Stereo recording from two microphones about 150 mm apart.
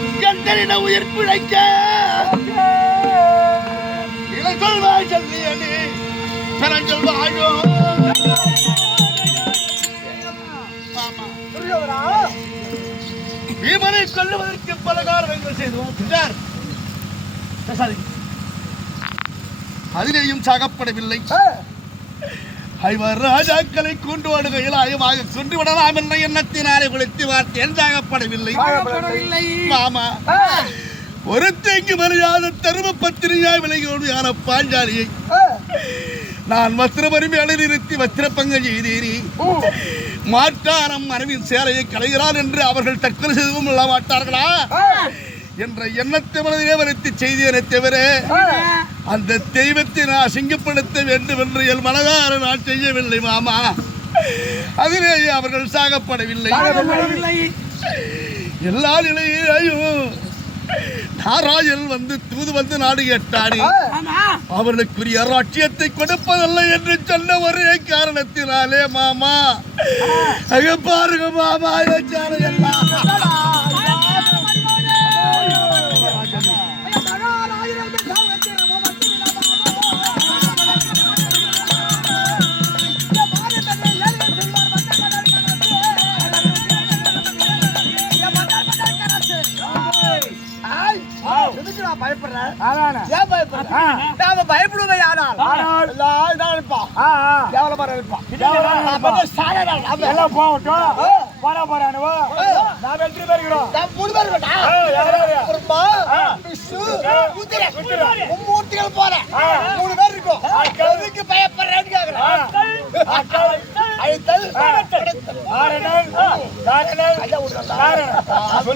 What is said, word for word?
எத்தனை உயிர் பிழைக்க இலை சொல்வாய் சொல்லியனே தரஞ்சொல் வாழோ பீமனை கொல்லுவதற்கு பல காரணங்கள் செய்தோம். அதிலேயும் சாகப்படவில்லை. ஐவர் ராஜாக்களை கொண்டு வருகையில் ஆயமாக கொண்டு விடலாம் என்ற எண்ணத்தினாலே குளித்து பார்த்தேன். சாகப்படவில்லை. மாமா ஒரு தேங்கு மரியாத தரும பத்திரியாய் விலையோடு பாஞ்சாலியை நான் வஸ்திரபரிமை அணிநிறுத்தி வஸ்திர பங்கு செய்தேரி மாற்றாரம் மனைவின் சேலையை கலைகிறான் என்று அவர்கள் தற்கொலை செய்தும் இல்ல மாட்டார்களா என்ற எண்ணத்தை மனதிலே வருத்தி செய்தியனை தவிர அந்த தெய்வத்தை நான் அசிங்கப்படுத்த வேண்டும் என்று என் மனதார நான் செய்யவில்லை மாமா. அதிலேயே அவர்கள் சாகப்படவில்லை. எல்லா நிலையிலையும் நாராயணன் வந்து தூது வந்து நாடு கேட்டாடி அவர்களுக்குரிய ராட்சியத்தை கொடுப்பதில்லை என்று சொன்ன ஒரே காரணத்தினாலே மாமா அங்க பாருங்க மாமா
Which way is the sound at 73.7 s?
15° right (ahead or behind).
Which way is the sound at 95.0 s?
15° left (ahead or behind).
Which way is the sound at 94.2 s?
10° left (ahead or behind).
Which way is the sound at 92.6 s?
20° left (ahead or behind).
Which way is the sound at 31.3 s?
Centre (ahead or behind).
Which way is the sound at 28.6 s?
15° right (ahead or behind).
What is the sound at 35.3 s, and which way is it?
Vehicle, 15° left (ahead or behind).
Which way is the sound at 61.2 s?
Centre (ahead or behind).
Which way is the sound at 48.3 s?
15° right (ahead or behind).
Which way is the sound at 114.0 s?
10° left (ahead or behind).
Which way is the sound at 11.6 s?
15° left (ahead or behind).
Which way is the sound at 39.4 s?
20° left (ahead or behind).